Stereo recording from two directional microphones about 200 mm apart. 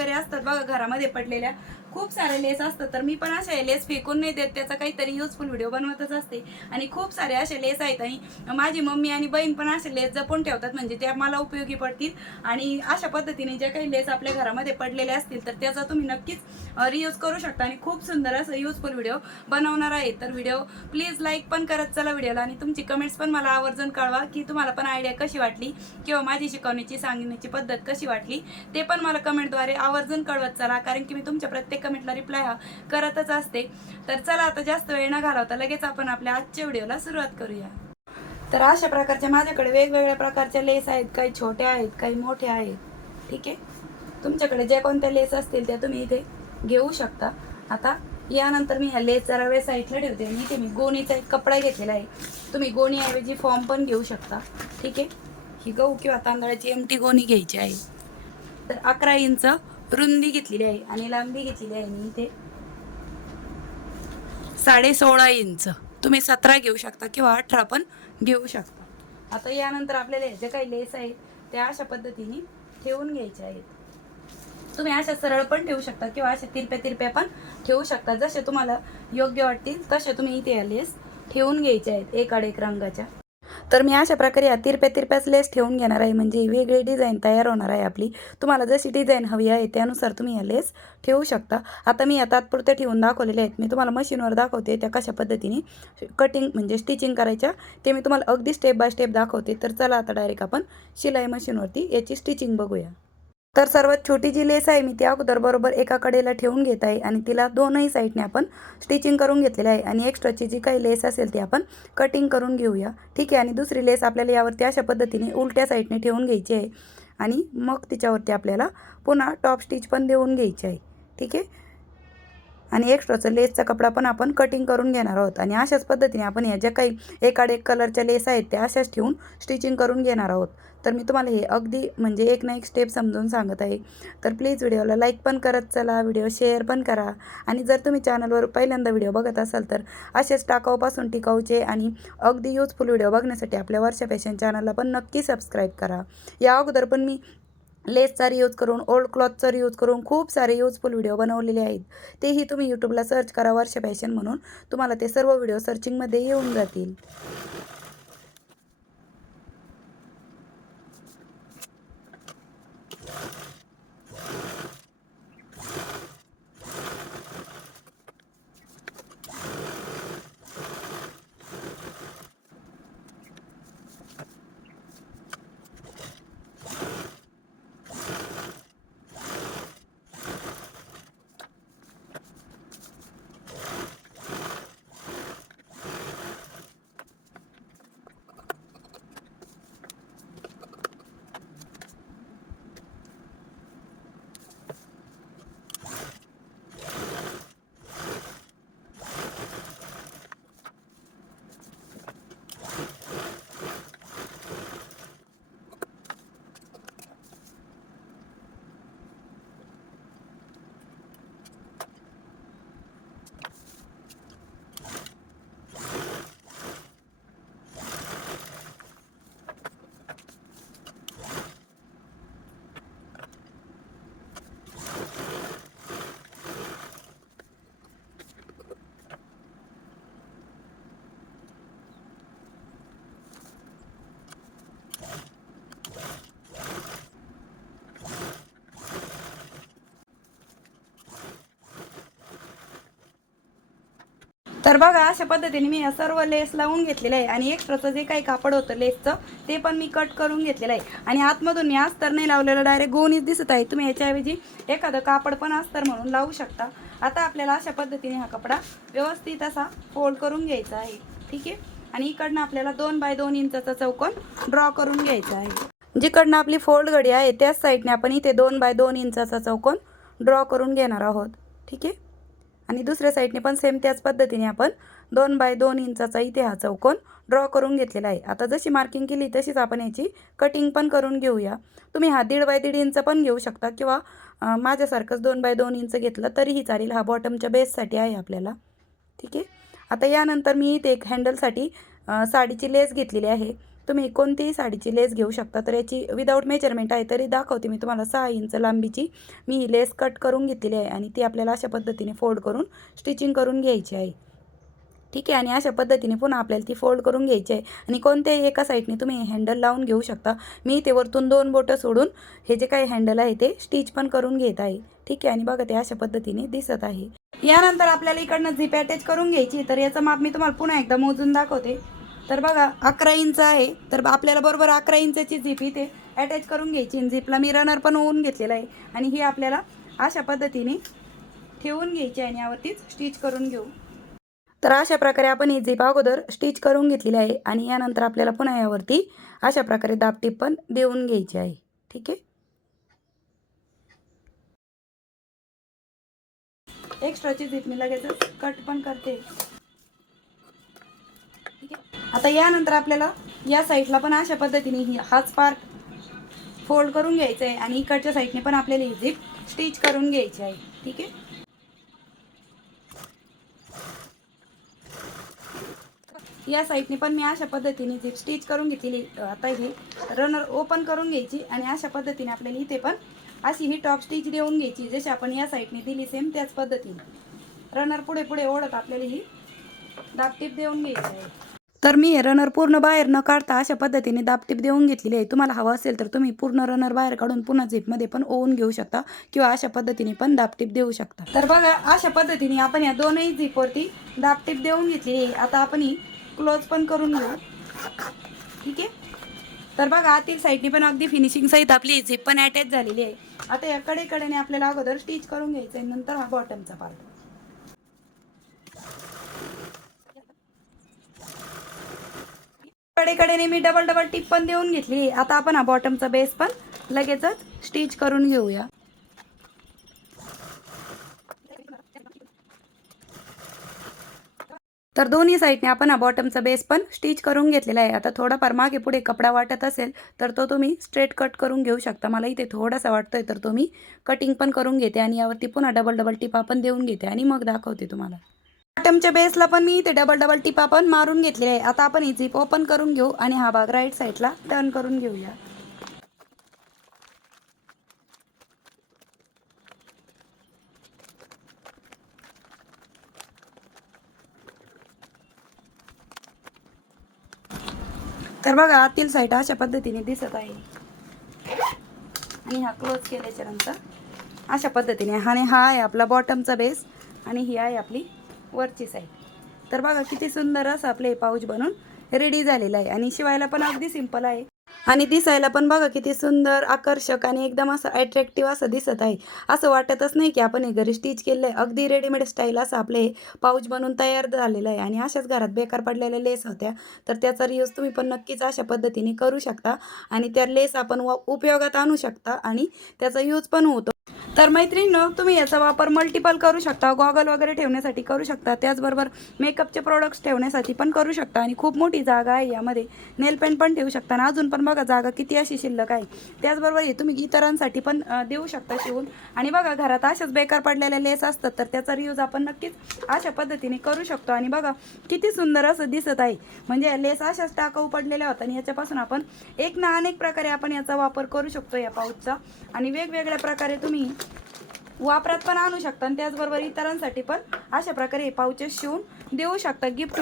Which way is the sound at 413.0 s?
10° left (ahead or behind).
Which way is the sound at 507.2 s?
15° left (ahead or behind).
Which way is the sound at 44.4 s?
20° left (ahead or behind).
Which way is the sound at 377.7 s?
20° left (ahead or behind).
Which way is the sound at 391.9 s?
20° left (ahead or behind).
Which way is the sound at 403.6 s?
15° left (ahead or behind).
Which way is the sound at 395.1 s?
20° left (ahead or behind).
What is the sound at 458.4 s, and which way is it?
Speech, 15° left (ahead or behind).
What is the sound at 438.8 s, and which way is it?
Speech, 15° left (ahead or behind).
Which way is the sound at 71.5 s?
20° left (ahead or behind).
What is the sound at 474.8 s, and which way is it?
Speech, 20° left (ahead or behind).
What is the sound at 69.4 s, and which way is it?
Speech, 15° left (ahead or behind).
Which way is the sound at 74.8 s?
10° left (ahead or behind).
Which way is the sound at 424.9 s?
15° left (ahead or behind).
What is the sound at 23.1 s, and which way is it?
A woman's voice, 5° right (ahead or behind).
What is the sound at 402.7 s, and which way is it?
A woman's voice, 35° left (ahead or behind).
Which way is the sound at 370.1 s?
20° left (ahead or behind).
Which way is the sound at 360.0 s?
15° left (ahead or behind).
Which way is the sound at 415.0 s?
10° left (ahead or behind).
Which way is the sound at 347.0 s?
20° left (ahead or behind).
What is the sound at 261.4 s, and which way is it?
A woman's voice, centre (ahead or behind).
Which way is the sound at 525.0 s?
10° left (ahead or behind).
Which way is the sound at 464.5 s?
5° left (ahead or behind).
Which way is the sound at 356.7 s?
10° left (ahead or behind).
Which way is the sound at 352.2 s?
20° left (ahead or behind).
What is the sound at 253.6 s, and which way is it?
A woman's voice, 10° left (ahead or behind).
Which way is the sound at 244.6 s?
15° left (ahead or behind).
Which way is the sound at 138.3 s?
15° left (ahead or behind).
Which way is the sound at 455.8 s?
Centre (ahead or behind).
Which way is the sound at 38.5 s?
25° left (ahead or behind).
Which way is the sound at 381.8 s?
15° left (ahead or behind).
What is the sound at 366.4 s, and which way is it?
A woman's voice, 20° left (ahead or behind).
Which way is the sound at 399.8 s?
20° left (ahead or behind).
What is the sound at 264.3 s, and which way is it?
A woman's voice, 15° left (ahead or behind).